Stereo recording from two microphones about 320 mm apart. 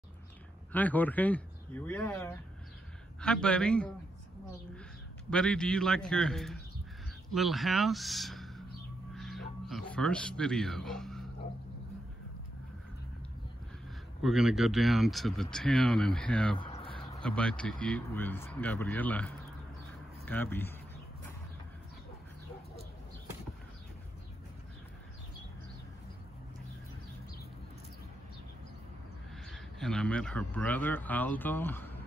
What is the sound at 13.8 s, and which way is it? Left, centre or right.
Speech, centre.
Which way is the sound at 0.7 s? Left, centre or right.
Centre.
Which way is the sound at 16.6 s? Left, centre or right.
Centre.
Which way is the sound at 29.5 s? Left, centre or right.
Centre.